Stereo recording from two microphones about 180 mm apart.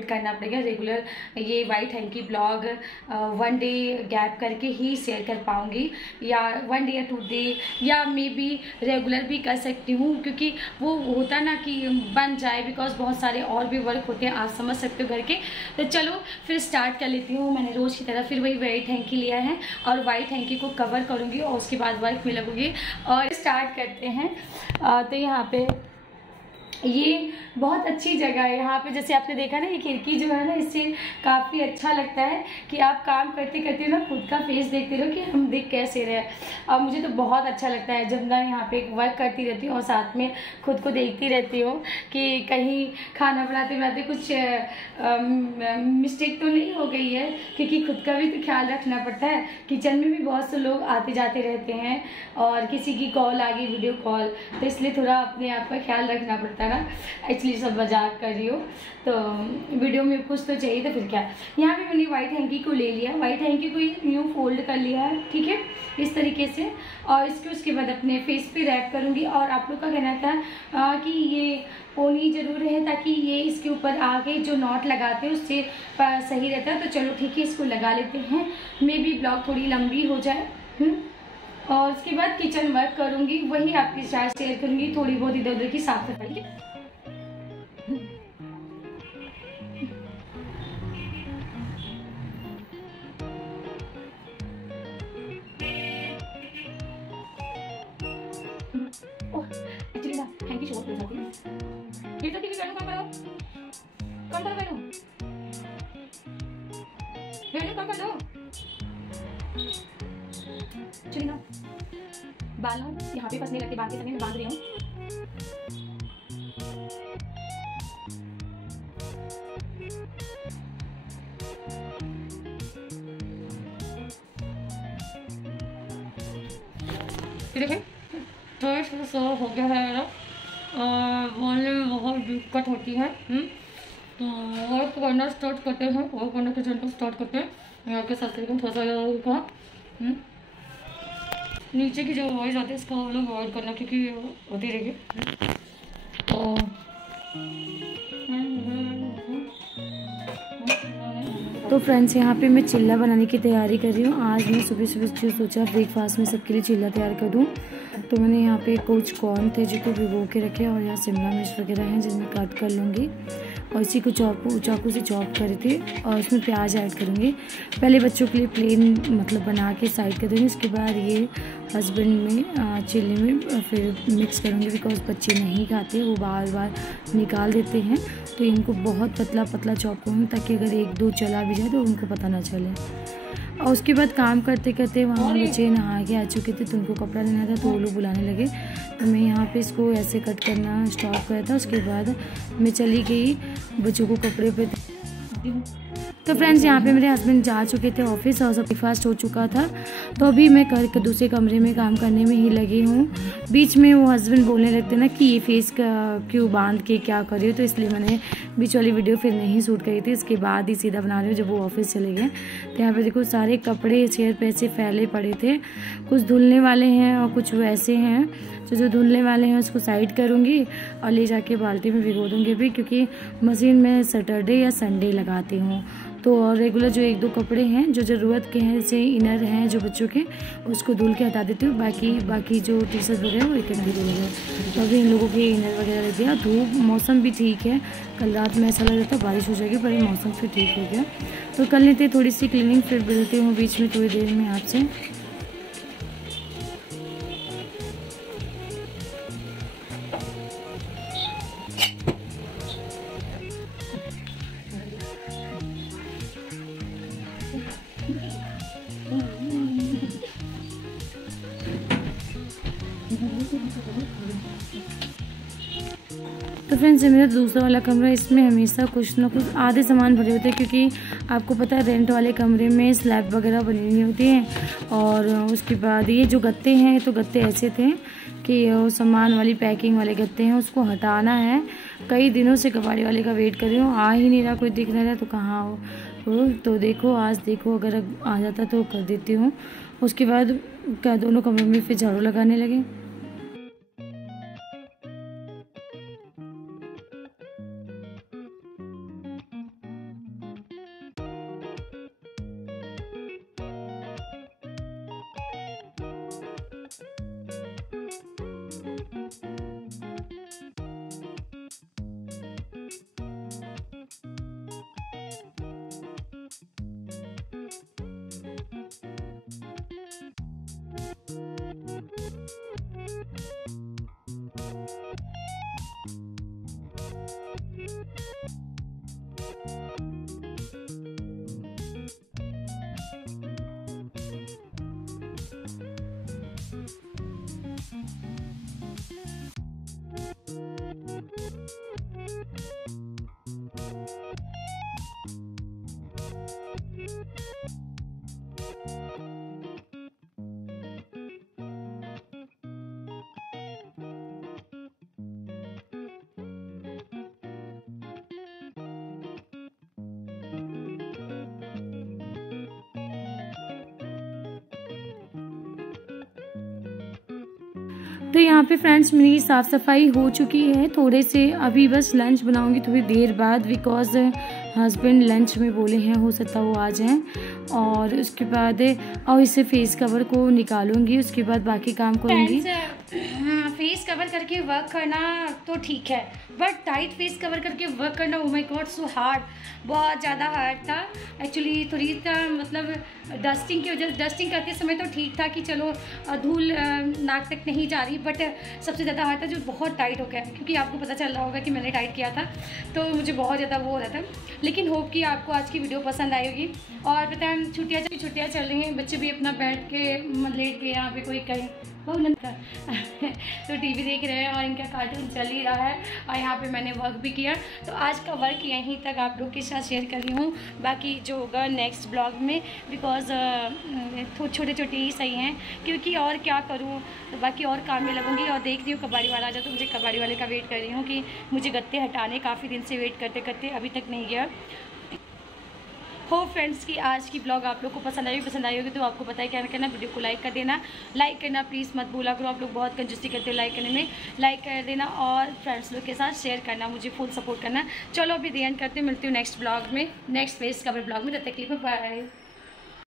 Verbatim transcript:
करना पड़ेगा। रेगुलर ये white hanky blog one day gap करके ही शेयर कर पाऊँगी, या वन डे या टू डे, या मे बी रेगुलर भी कर सकती हूँ, क्योंकि वो होता ना कि बन जाए, बिकॉज बहुत सारे और भी वर्क होते हैं, आप समझ सकते हो घर के। तो चलो फिर स्टार्ट कर लेती हूँ। मैंने रोज़ की तरह फिर वही वाइट हैंकी लिया है और वाइट हैंकी को कवर करूँगी और उसके बाद वर्क में लगूँगी और स्टार्ट करते हैं। आ, तो यहाँ पे ये बहुत अच्छी जगह है। यहाँ पे जैसे आपने देखा ना, ये खिड़की जो है ना, इससे काफ़ी अच्छा लगता है कि आप काम करते करते ना खुद का फेस देखते रहो कि हम देख कैसे रहे। और मुझे तो बहुत अच्छा लगता है जब ना यहाँ पे वर्क करती रहती हूँ और साथ में खुद को देखती रहती हूँ कि कहीं खाना बनाते बनाते कुछ मिस्टेक तो नहीं हो गई है, क्योंकि खुद का भी तो ख्याल रखना पड़ता है। किचन में भी बहुत से लोग आते जाते रहते हैं और किसी की कॉल आ गई, वीडियो कॉल, तो इसलिए थोड़ा अपने आप का ख्याल रखना पड़ता है ना। एक्चुअली सब मजाक कर रही हो, तो वीडियो में कुछ तो चाहिए, तो फिर क्या। यहाँ पे मैंने वाइट हैंकी को ले लिया, वाइट हैंकी को यूँ फोल्ड कर लिया है, ठीक है, इस तरीके से, और इसके उसके बाद अपने फेस पे रैप करूँगी। और आप लोग का कहना था आ, कि ये पोनी ज़रूर है ताकि ये इसके ऊपर आगे जो नॉट लगाते हैं उससे सही रहता है। तो चलो ठीक है, इसको लगा लेते हैं। मे बी ब्लॉग थोड़ी लंबी हो जाए, हुँ? और उसके बाद किचन वर्क करूँगी, वही आपके साथ शेयर करूँगी, थोड़ी बहुत इधर उधर की साफ सफाई। एक्चुअली ना हैंकी शो कर जाती है, ये तो ठीक है, कम करो कम करो करो वैल्यू कम कर दो। चलिए ना, बाल ना यहाँ पे फंसने लगते, बांधते समय मैं बांध रही हूँ। देखिए थोड़ा सा हो गया है मेरा, बोलने में बहुत दिक्कत होती है। तो वर्क करना स्टार्ट करते हैं, वर्क करना किचन को स्टार्ट करते हैं। यहाँ के साथ थोड़ा सा का नीचे की जो वॉइस आती है इसको हम लोग अवॉइड करना, क्योंकि होती रहेगी। तो तो फ्रेंड्स, यहाँ पे मैं चिल्ला बनाने की तैयारी कर रही हूँ। आज मैं सुबह सुबह जो सोचा ब्रेकफास्ट में सबके लिए चिल्ला तैयार कर दूँ। तो मैंने यहाँ पे कुछ कॉर्न थे जो को भिगो के रखे, और यहाँ शिमला मिर्च वगैरह हैं जिनमें कट कर लूँगी, और इसी को चाकू चाकू से चॉप करे थे, और इसमें प्याज ऐड करूँगी। पहले बच्चों के लिए प्लेन मतलब बना के साइड कर दूँगी, उसके बाद ये हस्बैंड में चिल्ली में फिर मिक्स करूँगी, बिकॉज बच्चे नहीं खाते, वो बार बार निकाल देते हैं। तो इनको बहुत पतला पतला चॉप करूँगी ताकि अगर एक दो चला भी जाए तो उनको पता ना चले। और उसके बाद काम करते करते वहाँ बच्चे नहा के आ चुके थे, तो उनको कपड़ा लेना था, तो वो लोग बुलाने लगे। तो मैं यहाँ पे इसको ऐसे कट करना स्टॉप किया था। उसके बाद मैं चली गई बच्चों को कपड़े पे। तो फ्रेंड्स, यहाँ पे मेरे हस्बैंड जा चुके थे ऑफिस और सब ब्रेकफास्ट हो चुका था। तो अभी मैं कर दूसरे कमरे में काम करने में ही लगी हूँ। बीच में वो हस्बैंड बोलने लगते ना कि ये फेस का क्यों बांध के क्या कर रही हो, तो इसलिए मैंने बीच वाली वीडियो फिर नहीं शूट करी थी, इसके बाद ही सीधा बना रही हूँ जब वो ऑफिस चले गए। तो यहाँ पे देखो सारे कपड़े चेयर पे ऐसे फैले पड़े थे, कुछ धुलने वाले हैं और कुछ वैसे हैं। तो जो धुलने वाले हैं उसको साइड करूँगी और ले जाके बाल्टी में भिगो दूँगी भी, क्योंकि मशीन में सैटरडे या संडे लगाती हूँ। तो रेगुलर जो एक दो कपड़े हैं जो ज़रूरत के हैं, जैसे इनर हैं जो बच्चों के, उसको धुल के हटा देती हूँ। बाकी बाकी जो टी शर्ट वगैरह वो एक भी धुल गए। तो अभी इन लोगों के इनर वगैरह लग गया। धूप मौसम भी ठीक है, कल रात में ऐसा लग रहा था बारिश हो जाएगी, पर ये मौसम फिर ठीक हो गया। तो कर लेते थोड़ी सी क्लीनिंग, फिर मिलती हूँ बीच में थोड़ी देर में आपसे। तो फ्रेंड्स, ये मेरा दूसरा वाला कमरा, इसमें हमेशा कुछ ना कुछ आधे सामान भरे होते हैं, क्योंकि आपको पता है रेंट वाले कमरे में स्लैब वगैरह बनी हुई होती हैं। और उसके बाद ये जो गत्ते हैं, तो गत्ते ऐसे थे कि वो सामान वाली पैकिंग वाले गत्ते हैं, उसको हटाना है। कई दिनों से कबाड़ी वाले का वेट कर रही हूँ, आ ही नहीं रहा, कोई दिख नहीं रहा, तो कहाँ हो तो देखो आज देखो अगर आ जाता तो कर देती हूँ। उसके बाद क्या दोनों कमरों में फिर झाड़ू लगाने लगे। तो यहाँ पे फ्रेंड्स मेरी साफ़ सफाई हो चुकी है। थोड़े से अभी बस लंच बनाऊंगी थोड़ी देर बाद, बिकॉज़ हस्बैंड लंच में बोले हैं, हो सकता वो आ जाएं। और उसके बाद और इसे फेस कवर को निकालूंगी, उसके बाद बाकी काम करूँगी। फेस कवर करके वर्क करना तो ठीक है, बट टाइट फेस कवर करके वर्क करना, oh my God so hard, बहुत ज़्यादा हार्ड था एक्चुअली। थोड़ी मतलब डस्टिंग की वजह डस्टिंग करते समय तो ठीक था कि चलो धूल नाक तक नहीं जा रही, बट सबसे ज़्यादा हार्ड था जो बहुत टाइट हो गया, क्योंकि आपको पता चल रहा होगा कि मैंने टाइट किया था, तो मुझे बहुत ज़्यादा वो हो रहा था। लेकिन होप कि आपको आज की वीडियो पसंद आई होगी। और पता है छुट्टियाँ छुट्टियाँ चल रही हैं, बच्चे भी अपना बैठ के लेट के यहाँ पे कोई कहीं तो टीवी देख रहे हैं और इनका कार्टून चल ही रहा है। और यहाँ पे मैंने वर्क भी किया, तो आज का वर्क यहीं तक आप लोग के साथ शेयर कर रही हूँ। बाकी जो होगा नेक्स्ट ब्लॉग में, बिकॉज छोटे छोटे ही सही हैं, क्योंकि और क्या करूँ, तो बाकी और काम में लगूंगी। और देख रही हूँ कबाड़ी वाला आ जाए, तो मुझे कबाड़ी वाले का वेट कर रही हूँ कि मुझे गत्ते हटाने, काफ़ी दिन से वेट करते करते अभी तक नहीं गया। होप फ्रेंड्स कि आज की ब्लॉग आप लोग को पसंद आई पसंद आई होगी, तो आपको पता है क्या करना, वीडियो को लाइक कर देना। लाइक करना प्लीज़ मत भूला करो, आप लोग बहुत कंजूसी करते हो लाइक करने में, लाइक कर देना और फ्रेंड्स लोग के साथ शेयर करना, मुझे फुल सपोर्ट करना। चलो अभी ध्यान करते हैं, मिलती हूँ नेक्स्ट ब्लॉग में, नेक्स्ट फेस कवर ब्लॉग में। तब तक के लिए बाय।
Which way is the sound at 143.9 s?
5° left (ahead or behind).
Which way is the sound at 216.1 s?
10° right (ahead or behind).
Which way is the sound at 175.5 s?
5° right (ahead or behind).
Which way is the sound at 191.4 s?
Centre (ahead or behind).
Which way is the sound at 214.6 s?
10° right (ahead or behind).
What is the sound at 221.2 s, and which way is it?
A woman's voice, 10° right (ahead or behind).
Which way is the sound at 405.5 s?
Centre (ahead or behind).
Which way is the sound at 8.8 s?
Centre (ahead or behind).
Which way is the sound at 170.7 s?
Centre (ahead or behind).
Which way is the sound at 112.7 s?
Centre (ahead or behind).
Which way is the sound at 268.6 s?
10° right (ahead or behind).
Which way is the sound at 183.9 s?
Centre (ahead or behind).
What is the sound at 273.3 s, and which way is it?
A woman's voice, 15° right (ahead or behind).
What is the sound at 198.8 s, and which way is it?
A woman's voice, 15° right (ahead or behind).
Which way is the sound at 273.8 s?
5° right (ahead or behind).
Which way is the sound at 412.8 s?
5° left (ahead or behind).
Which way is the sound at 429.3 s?
Centre (ahead or behind).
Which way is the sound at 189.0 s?
Centre (ahead or behind).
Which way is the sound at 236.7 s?
10° right (ahead or behind).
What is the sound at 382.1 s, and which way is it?
A woman's voice, centre (ahead or behind).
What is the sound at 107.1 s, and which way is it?
Music, centre (ahead or behind).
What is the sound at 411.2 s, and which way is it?
Music, centre (ahead or behind).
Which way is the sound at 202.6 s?
10° right (ahead or behind).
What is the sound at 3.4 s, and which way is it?
A woman's voice, centre (ahead or behind).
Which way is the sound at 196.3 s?
10° right (ahead or behind).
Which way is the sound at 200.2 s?
15° right (ahead or behind).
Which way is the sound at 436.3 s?
Centre (ahead or behind).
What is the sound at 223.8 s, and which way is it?
A woman's voice, 5° right (ahead or behind).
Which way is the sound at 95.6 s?
Centre (ahead or behind).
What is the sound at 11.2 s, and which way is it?
A woman's voice, centre (ahead or behind).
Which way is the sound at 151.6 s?
10° right (ahead or behind).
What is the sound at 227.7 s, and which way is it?
A woman's voice, 5° right (ahead or behind).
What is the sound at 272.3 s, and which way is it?
Speech, centre (ahead or behind).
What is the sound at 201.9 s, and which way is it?
Speech, centre (ahead or behind).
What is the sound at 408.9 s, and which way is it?
A woman's voice, 15° left (ahead or behind).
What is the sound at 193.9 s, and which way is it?
Speech, centre (ahead or behind).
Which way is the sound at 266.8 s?
10° right (ahead or behind).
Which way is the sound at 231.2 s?
10° right (ahead or behind).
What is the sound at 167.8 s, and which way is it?
Speech, 10° right (ahead or behind).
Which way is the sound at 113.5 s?
Centre (ahead or behind).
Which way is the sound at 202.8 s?
Centre (ahead or behind).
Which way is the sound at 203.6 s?
10° right (ahead or behind).